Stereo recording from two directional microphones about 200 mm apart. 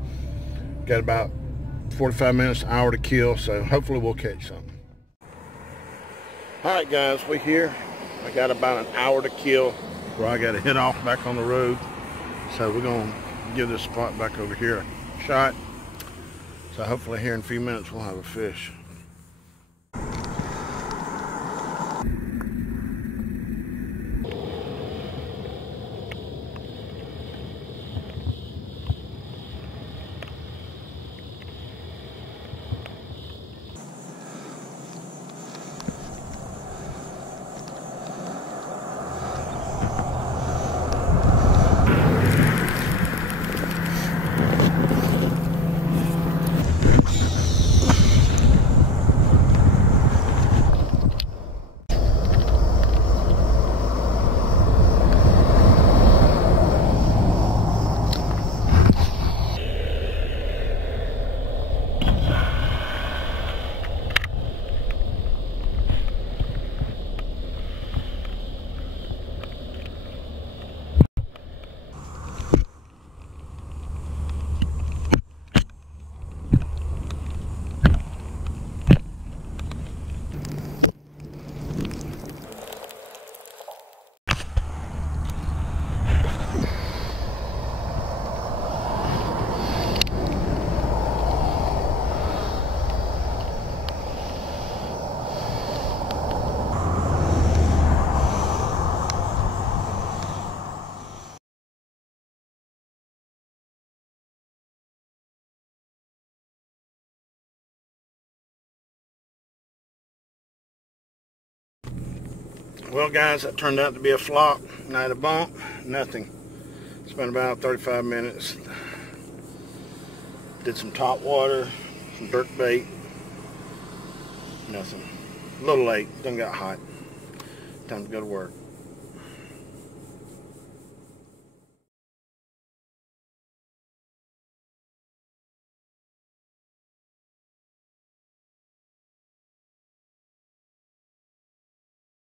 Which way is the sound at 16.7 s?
Centre (ahead or behind).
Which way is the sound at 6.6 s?
Centre (ahead or behind).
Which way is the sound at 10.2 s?
Centre (ahead or behind).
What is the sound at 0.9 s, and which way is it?
Speech, 5° right (ahead or behind).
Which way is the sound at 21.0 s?
55° left (ahead or behind).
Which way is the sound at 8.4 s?
Centre (ahead or behind).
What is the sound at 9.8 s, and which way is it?
Vehicle, 20° right (ahead or behind).